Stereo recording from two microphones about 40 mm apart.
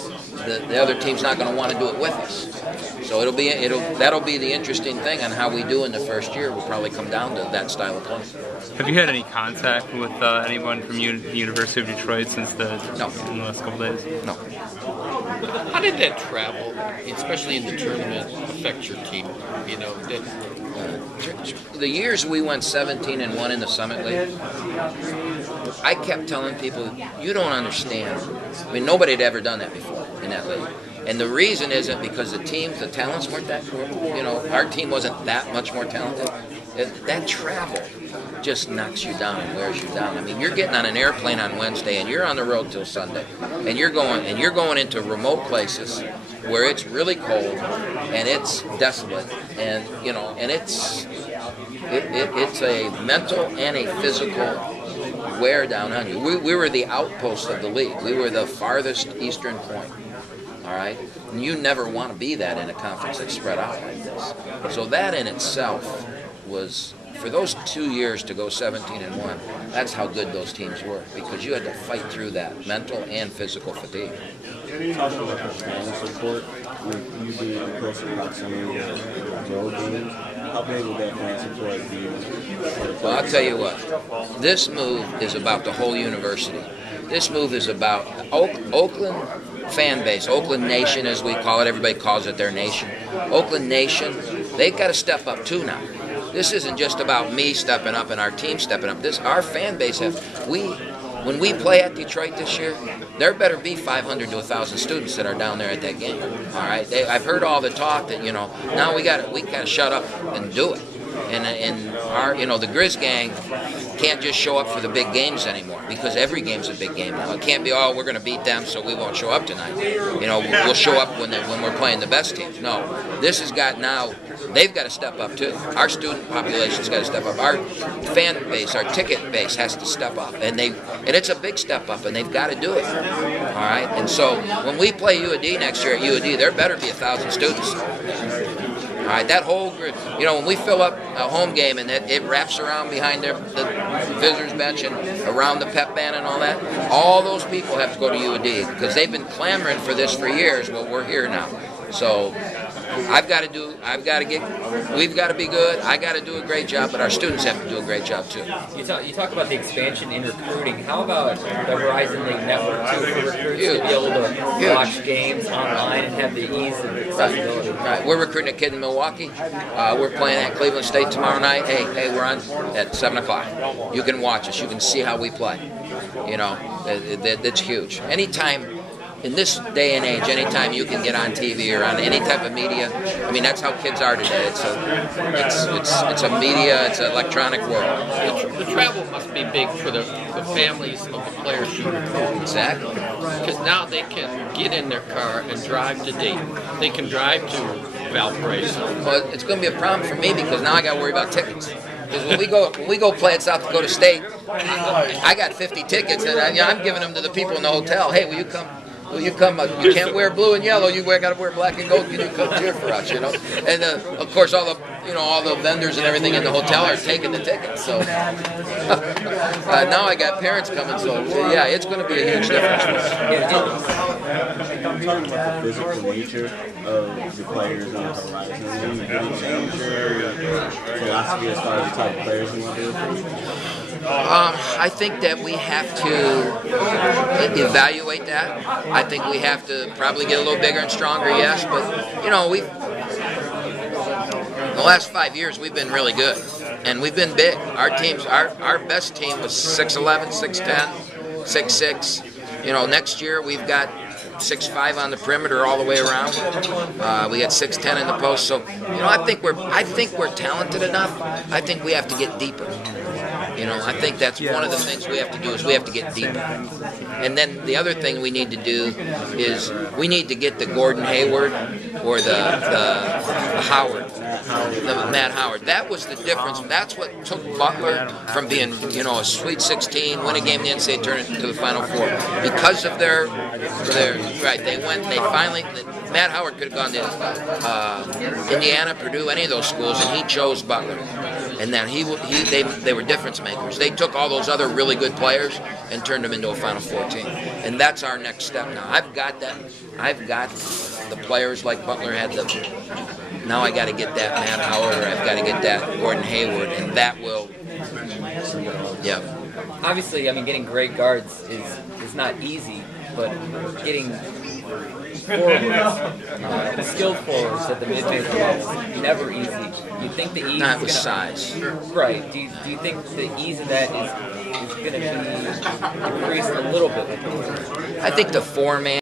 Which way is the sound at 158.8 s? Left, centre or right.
Right.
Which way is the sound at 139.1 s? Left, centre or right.
Centre.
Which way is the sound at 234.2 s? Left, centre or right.
Centre.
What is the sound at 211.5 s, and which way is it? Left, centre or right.
A man's voice, centre.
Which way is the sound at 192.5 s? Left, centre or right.
Centre.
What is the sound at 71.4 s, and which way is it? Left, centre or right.
A man's voice, centre.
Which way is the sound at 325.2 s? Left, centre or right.
Right.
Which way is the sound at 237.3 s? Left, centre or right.
Centre.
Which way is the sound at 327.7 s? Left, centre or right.
Centre.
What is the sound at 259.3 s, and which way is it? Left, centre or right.
A man's voice, centre.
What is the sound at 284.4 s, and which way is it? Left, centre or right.
A man's voice, centre.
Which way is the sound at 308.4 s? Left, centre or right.
Right.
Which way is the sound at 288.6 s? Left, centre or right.
Centre.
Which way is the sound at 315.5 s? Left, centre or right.
Left.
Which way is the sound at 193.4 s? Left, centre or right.
Centre.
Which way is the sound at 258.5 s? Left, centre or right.
Centre.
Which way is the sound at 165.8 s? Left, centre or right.
Right.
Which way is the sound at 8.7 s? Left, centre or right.
Left.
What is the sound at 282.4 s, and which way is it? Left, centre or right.
A man's voice, centre.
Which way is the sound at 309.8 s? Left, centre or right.
Right.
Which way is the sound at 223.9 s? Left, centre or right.
Left.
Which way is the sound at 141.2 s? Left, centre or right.
Centre.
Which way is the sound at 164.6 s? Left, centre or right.
Centre.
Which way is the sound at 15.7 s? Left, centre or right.
Right.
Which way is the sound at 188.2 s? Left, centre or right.
Right.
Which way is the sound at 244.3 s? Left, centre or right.
Centre.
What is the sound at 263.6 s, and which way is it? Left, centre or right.
A man's voice, centre.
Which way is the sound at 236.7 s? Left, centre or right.
Right.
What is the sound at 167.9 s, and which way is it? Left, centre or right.
Speech, centre.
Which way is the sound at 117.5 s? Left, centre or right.
Centre.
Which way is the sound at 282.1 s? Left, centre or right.
Right.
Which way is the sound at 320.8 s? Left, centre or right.
Centre.